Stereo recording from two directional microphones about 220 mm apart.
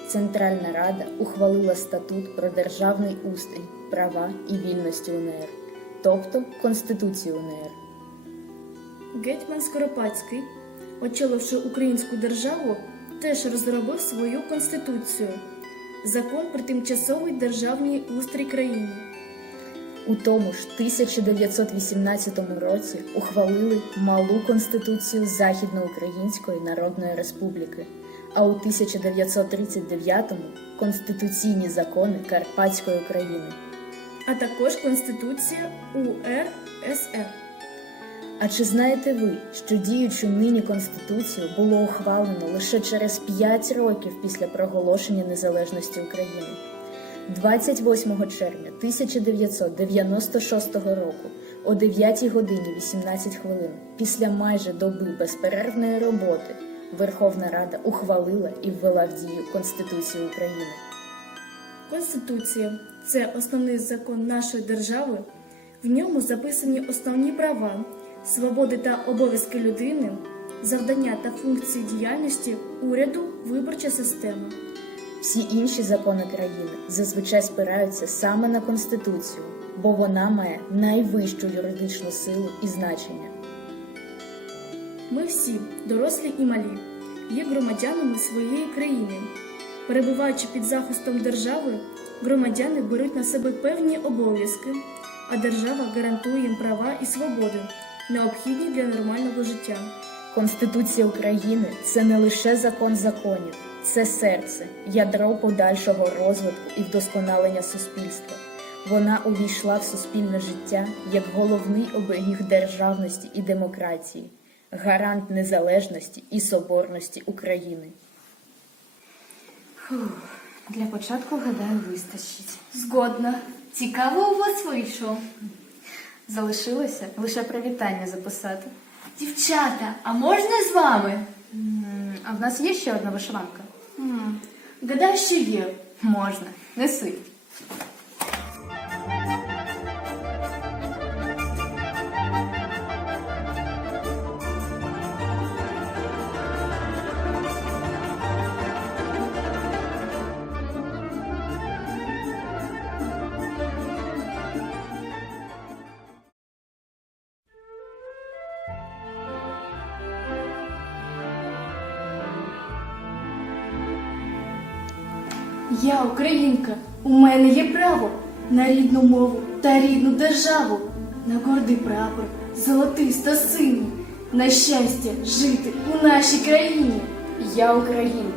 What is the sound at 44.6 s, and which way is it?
Speech, 45° right (ahead or behind).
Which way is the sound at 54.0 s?
45° right (ahead or behind).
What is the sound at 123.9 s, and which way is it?
A woman's voice, 5° right (ahead or behind).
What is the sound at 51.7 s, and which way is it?
Speech, 45° right (ahead or behind).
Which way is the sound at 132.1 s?
Centre (ahead or behind).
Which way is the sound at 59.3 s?
Centre (ahead or behind).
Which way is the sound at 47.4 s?
45° right (ahead or behind).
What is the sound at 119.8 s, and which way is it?
A woman's voice, centre (ahead or behind).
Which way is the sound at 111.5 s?
Centre (ahead or behind).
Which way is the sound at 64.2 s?
50° right (ahead or behind).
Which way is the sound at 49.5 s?
45° right (ahead or behind).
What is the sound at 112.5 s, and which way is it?
A woman's voice, 45° right (ahead or behind).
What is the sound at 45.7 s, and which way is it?
Speech, centre (ahead or behind).